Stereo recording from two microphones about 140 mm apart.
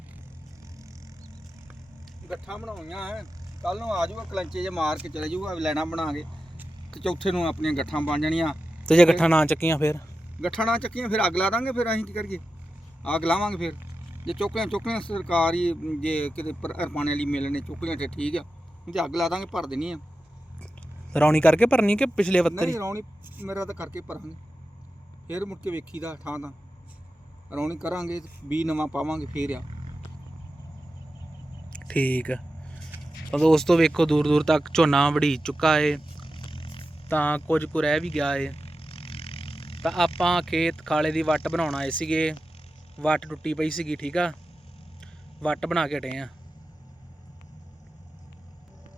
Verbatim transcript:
ਗੱਠਾਂ ਬਣਾਉਣੀਆਂ ਹੈ, ਕੱਲ ਨੂੰ ਆ ਜਾਊਗਾ ਕਲੰਚੇ ਜੇ ਮਾਰ ਕੇ ਚਲੇ ਜਾਊਗਾ ਲੈਣਾ ਬਣਾ ਕੇ ਤੇ ਚੌਥੇ ਨੂੰ ਆਪਣੀਆਂ ਗੱਠਾਂ ਬਣ ਜਾਣੀਆਂ। ਤੇ ਜੇ ਗੱਠਾਂ ਨਾ ਚੱਕੀਆਂ ਫਿਰ ਗੱਠਾਂ ਨਾ ਚੱਕੀਆਂ ਫਿਰ ਅੱਗ ਲਾ ਦਾਂਗੇ। ਫਿਰ ਅਸੀਂ ਕੀ ਕਰੀਏ, ਅੱਗ ਲਾਵਾਂਗੇ। ਫਿਰ ਜੇ ਚੁੱਕੀਆਂ ਚੁੱਕੀਆਂ ਸਰਕਾਰੀ ਜੇ ਕਿਤੇ ਪਾਣੀ ਵਾਲੀ ਮਿਲਣੇ ਚੁੱਕੀਆਂ ਤੇ ਠੀਕ ਆ, ਤੇ ਅੱਗ ਲਾ ਦਾਂਗੇ, ਭਰ ਦੇਣੀ ਆ। ਰੌਣੀ ਕਰਕੇ ਭਰਨੀ ਕਿ ਪਿਛਲੇ ਵੱਤਰੀ? ਰੌਣੀ ਮੇਰਾ ਤਾਂ ਕਰਕੇ ਭਰਾਂਗੇ, ਫਿਰ ਮੁੜ ਕੇ ਵੇਖੀ ਦਾ ਥਾਂ ਤਾਂ ਰੌਣੀ ਕਰਾਂਗੇ, ਬੀਜ ਨਵਾਂ ਪਾਵਾਂਗੇ ਫਿਰ ਆ। ਠੀਕ ਆ ਦੋਸਤੋ, ਵੇਖੋ ਦੂਰ ਦੂਰ ਤੱਕ ਝੋਨਾ ਵੜੀ ਚੁੱਕਾ ਏ, ਤਾਂ ਕੁਝ ਕੁ ਰਹਿ ਵੀ ਗਿਆ ਏ। ਤਾਂ ਆਪਾਂ ਖੇਤ ਖਾਲੇ ਦੀ ਵੱਟ ਬਣਾਉਣ ਆਏ ਸੀਗੇ, ਵੱਟ ਟੁੱਟੀ ਪਈ ਸੀਗੀ। ਠੀਕ ਆ, ਵੱਟ ਬਣਾ ਕੇ ਹਟੇ ਆ।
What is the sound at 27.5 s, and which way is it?
Speech, 10° right (ahead or behind).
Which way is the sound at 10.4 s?
5° right (ahead or behind).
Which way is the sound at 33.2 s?
5° left (ahead or behind).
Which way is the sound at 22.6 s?
20° right (ahead or behind).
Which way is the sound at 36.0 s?
35° left (ahead or behind).